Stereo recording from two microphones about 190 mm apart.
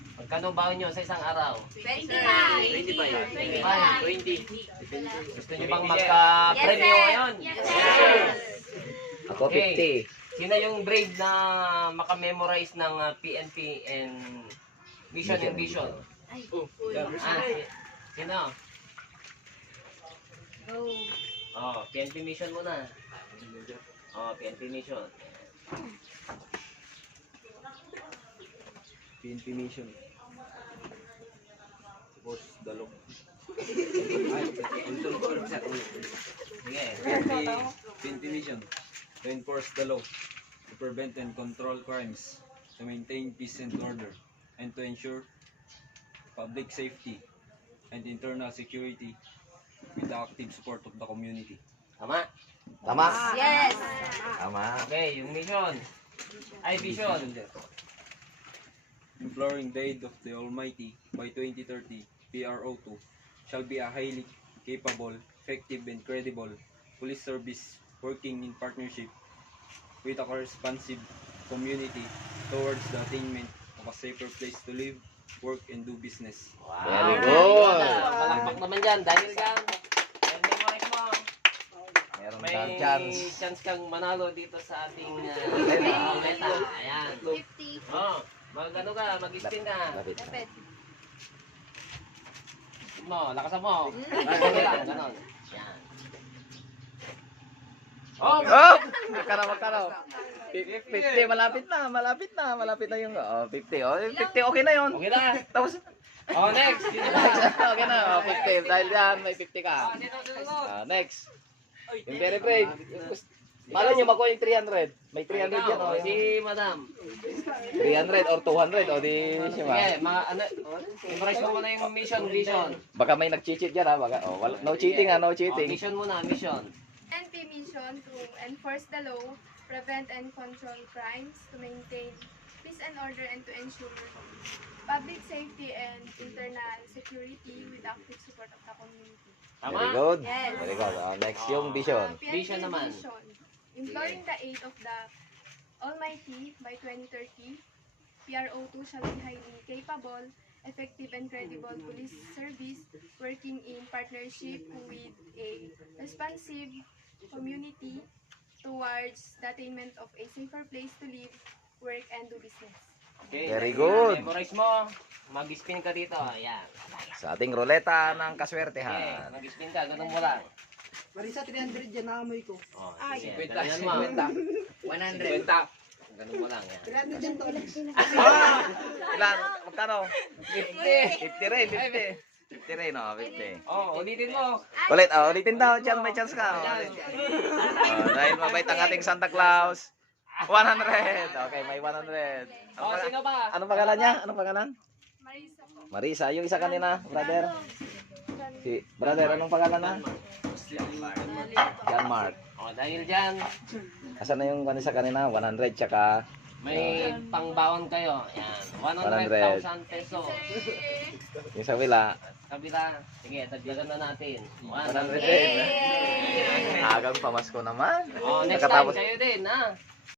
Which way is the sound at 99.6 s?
15° right (ahead or behind).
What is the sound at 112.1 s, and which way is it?
Speech, 30° right (ahead or behind).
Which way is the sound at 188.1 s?
Centre (ahead or behind).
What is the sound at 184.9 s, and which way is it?
Speech, 10° right (ahead or behind).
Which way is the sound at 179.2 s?
Centre (ahead or behind).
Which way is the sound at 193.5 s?
15° right (ahead or behind).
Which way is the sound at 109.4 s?
30° right (ahead or behind).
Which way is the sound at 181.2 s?
10° left (ahead or behind).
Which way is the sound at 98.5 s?
Centre (ahead or behind).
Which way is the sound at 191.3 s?
15° right (ahead or behind).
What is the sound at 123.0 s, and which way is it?
Speech, 30° right (ahead or behind).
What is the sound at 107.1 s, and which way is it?
Speech, 15° right (ahead or behind).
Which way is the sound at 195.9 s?
25° right (ahead or behind).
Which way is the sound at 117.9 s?
30° right (ahead or behind).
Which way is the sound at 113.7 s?
30° right (ahead or behind).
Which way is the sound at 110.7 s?
30° right (ahead or behind).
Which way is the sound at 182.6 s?
5° left (ahead or behind).